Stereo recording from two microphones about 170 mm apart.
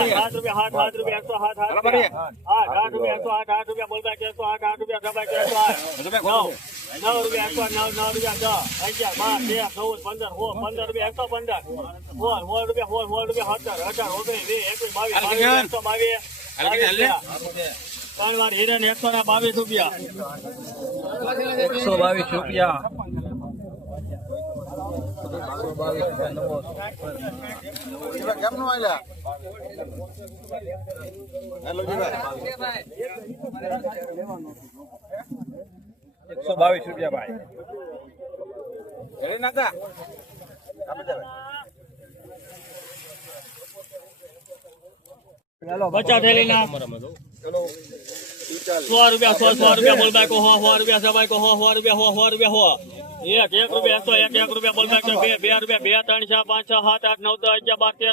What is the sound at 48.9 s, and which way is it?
Speech, 55° left (ahead or behind).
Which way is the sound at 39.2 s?
35° left (ahead or behind).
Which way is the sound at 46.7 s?
40° left (ahead or behind).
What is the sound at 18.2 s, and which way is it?
Speech, 25° right (ahead or behind).